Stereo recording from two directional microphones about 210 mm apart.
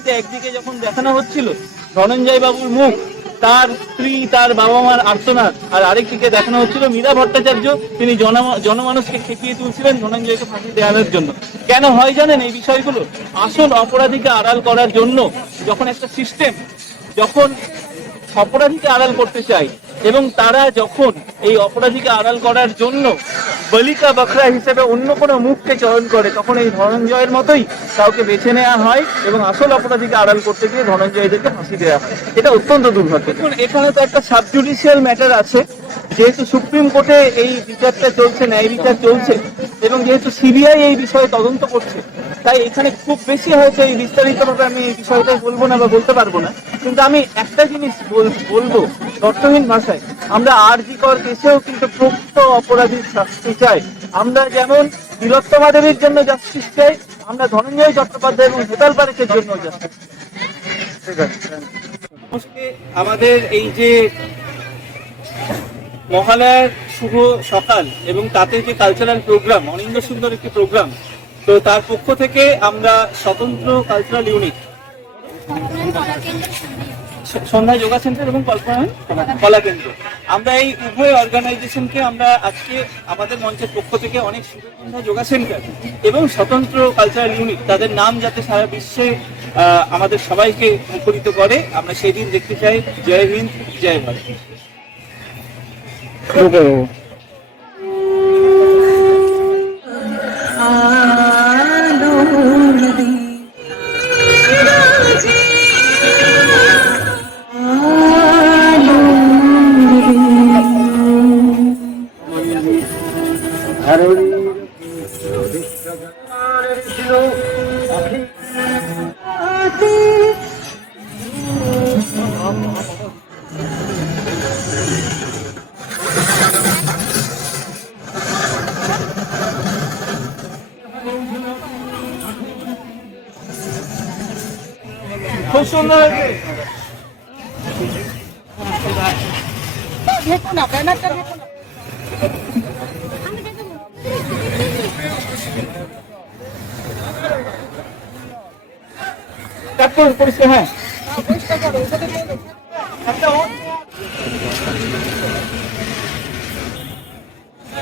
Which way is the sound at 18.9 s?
20° right (ahead or behind).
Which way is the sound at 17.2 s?
25° right (ahead or behind).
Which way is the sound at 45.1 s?
15° right (ahead or behind).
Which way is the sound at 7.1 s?
25° right (ahead or behind).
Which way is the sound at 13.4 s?
25° right (ahead or behind).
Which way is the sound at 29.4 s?
20° right (ahead or behind).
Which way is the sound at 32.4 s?
15° right (ahead or behind).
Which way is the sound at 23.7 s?
15° right (ahead or behind).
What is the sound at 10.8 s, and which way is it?
Speech, 20° right (ahead or behind).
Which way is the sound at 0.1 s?
20° right (ahead or behind).